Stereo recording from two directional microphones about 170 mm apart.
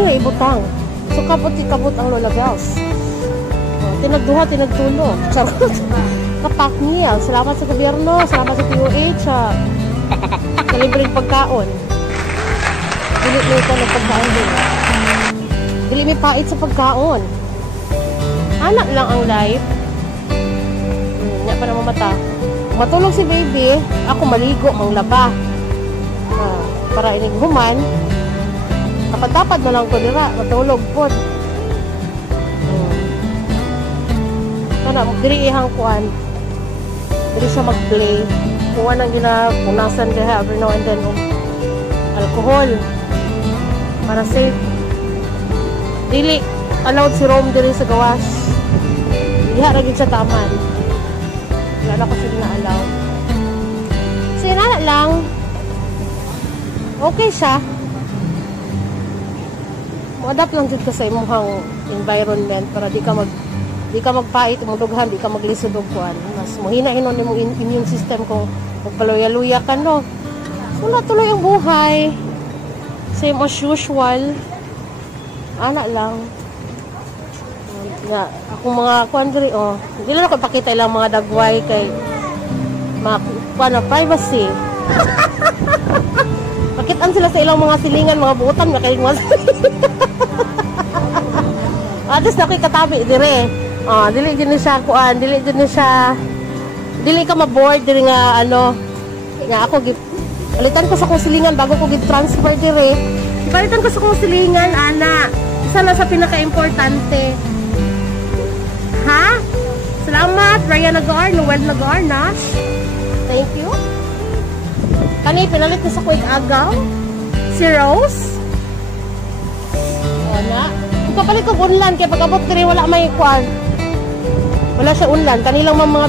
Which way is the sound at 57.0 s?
15° left (ahead or behind).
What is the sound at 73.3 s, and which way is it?
Speech, 25° left (ahead or behind).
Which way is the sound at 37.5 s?
20° right (ahead or behind).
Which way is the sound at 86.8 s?
20° left (ahead or behind).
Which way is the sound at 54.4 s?
15° left (ahead or behind).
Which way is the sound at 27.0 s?
20° left (ahead or behind).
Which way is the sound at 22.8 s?
20° left (ahead or behind).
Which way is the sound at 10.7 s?
Centre (ahead or behind).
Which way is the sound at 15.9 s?
20° left (ahead or behind).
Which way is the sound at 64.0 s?
20° left (ahead or behind).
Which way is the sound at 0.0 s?
20° left (ahead or behind).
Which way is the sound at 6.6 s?
20° left (ahead or behind).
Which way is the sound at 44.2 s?
15° left (ahead or behind).